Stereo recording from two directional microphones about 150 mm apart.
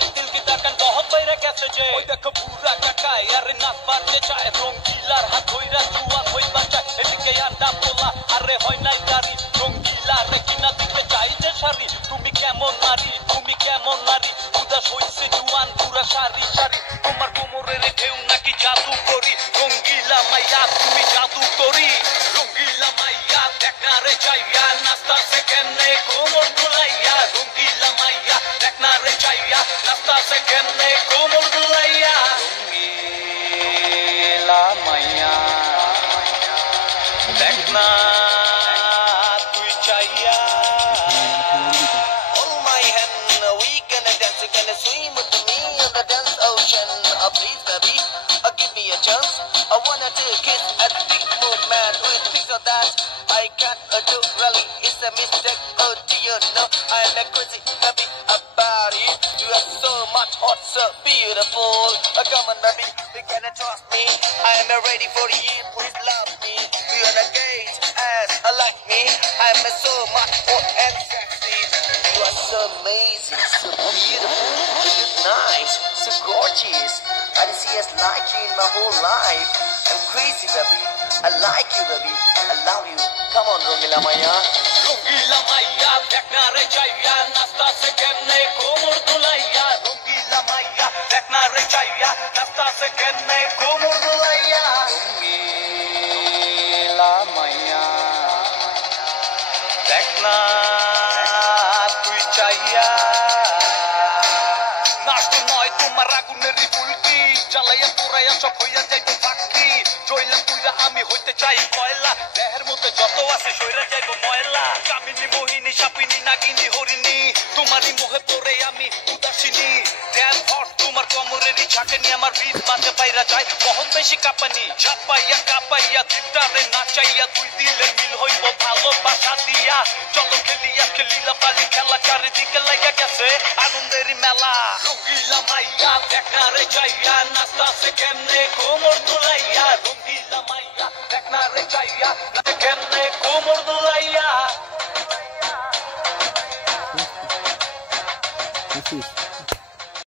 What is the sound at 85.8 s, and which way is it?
Music, 40° left (ahead or behind).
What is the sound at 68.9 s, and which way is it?
Music, 70° right (ahead or behind).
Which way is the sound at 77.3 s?
20° left (ahead or behind).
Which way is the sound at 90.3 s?
10° left (ahead or behind).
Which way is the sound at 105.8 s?
15° left (ahead or behind).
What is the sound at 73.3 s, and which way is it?
Vehicle, 25° left (ahead or behind).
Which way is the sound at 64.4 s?
55° right (ahead or behind).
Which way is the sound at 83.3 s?
30° left (ahead or behind).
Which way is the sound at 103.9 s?
10° right (ahead or behind).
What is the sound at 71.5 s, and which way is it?
Music, 90° right.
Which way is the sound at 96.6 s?
40° left (ahead or behind).